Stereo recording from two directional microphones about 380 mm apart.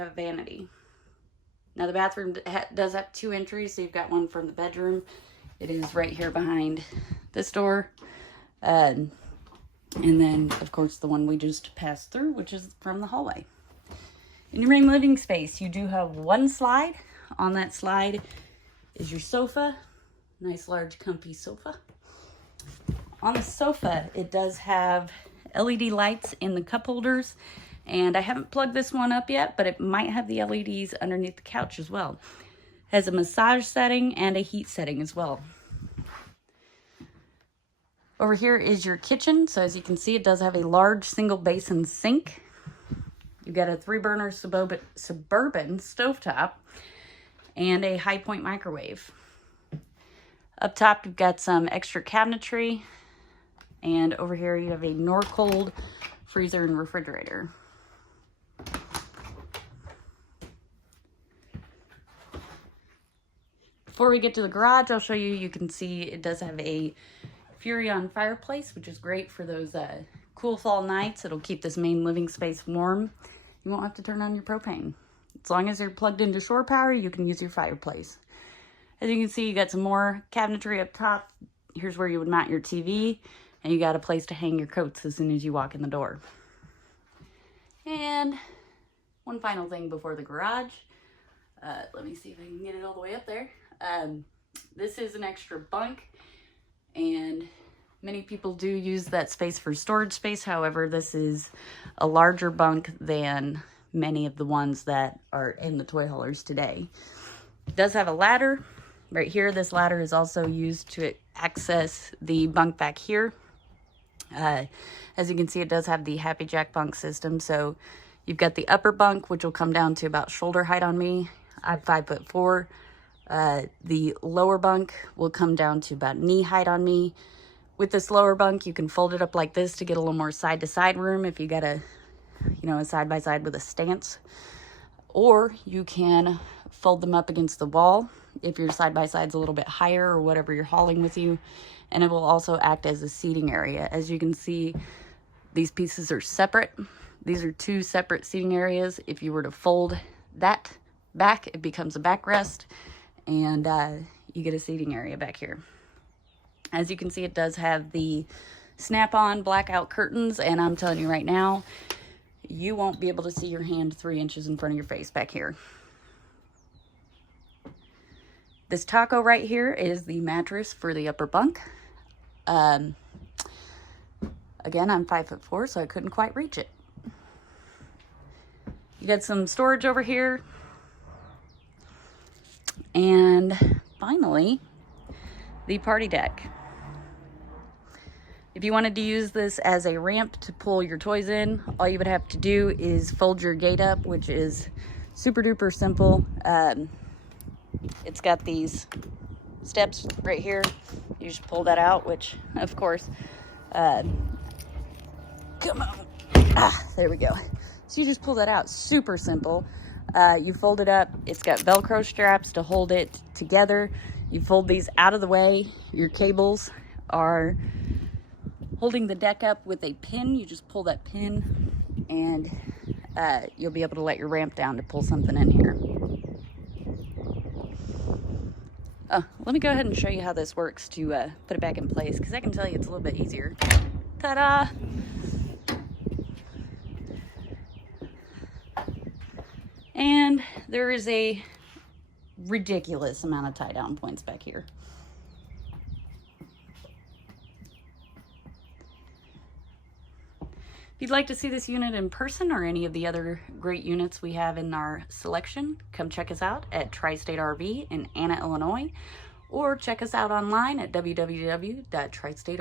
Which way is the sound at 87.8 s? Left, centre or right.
Centre.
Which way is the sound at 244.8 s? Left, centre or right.
Centre.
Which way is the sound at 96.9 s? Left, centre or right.
Centre.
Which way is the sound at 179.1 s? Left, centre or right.
Centre.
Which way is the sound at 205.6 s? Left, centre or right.
Centre.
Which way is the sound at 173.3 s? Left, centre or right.
Centre.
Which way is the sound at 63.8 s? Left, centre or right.
Centre.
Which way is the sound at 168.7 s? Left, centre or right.
Centre.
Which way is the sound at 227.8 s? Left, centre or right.
Centre.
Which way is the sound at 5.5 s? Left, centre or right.
Centre.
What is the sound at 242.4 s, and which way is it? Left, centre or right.
Speech, centre.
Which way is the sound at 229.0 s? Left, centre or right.
Centre.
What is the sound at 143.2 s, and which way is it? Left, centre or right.
Speech, centre.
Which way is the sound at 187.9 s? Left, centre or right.
Centre.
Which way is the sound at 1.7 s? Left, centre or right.
Centre.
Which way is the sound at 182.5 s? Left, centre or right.
Centre.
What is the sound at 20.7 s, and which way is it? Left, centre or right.
Speech, centre.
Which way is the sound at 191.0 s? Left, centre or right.
Centre.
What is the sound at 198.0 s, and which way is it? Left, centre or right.
Speech, centre.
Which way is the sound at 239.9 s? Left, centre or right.
Centre.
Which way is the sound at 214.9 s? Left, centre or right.
Centre.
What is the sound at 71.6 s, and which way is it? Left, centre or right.
Speech, centre.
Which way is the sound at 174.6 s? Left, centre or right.
Centre.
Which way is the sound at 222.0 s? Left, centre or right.
Centre.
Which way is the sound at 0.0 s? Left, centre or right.
Centre.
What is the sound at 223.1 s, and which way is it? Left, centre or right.
Speech, centre.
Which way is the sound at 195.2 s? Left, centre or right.
Centre.